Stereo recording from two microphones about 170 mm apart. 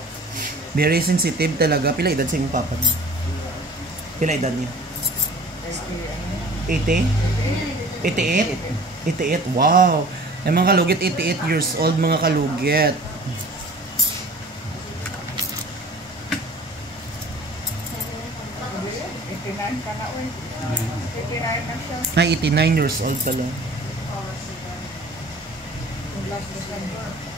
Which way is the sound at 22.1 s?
85° right.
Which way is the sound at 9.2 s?
60° right (ahead or behind).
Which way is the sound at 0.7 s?
65° right (ahead or behind).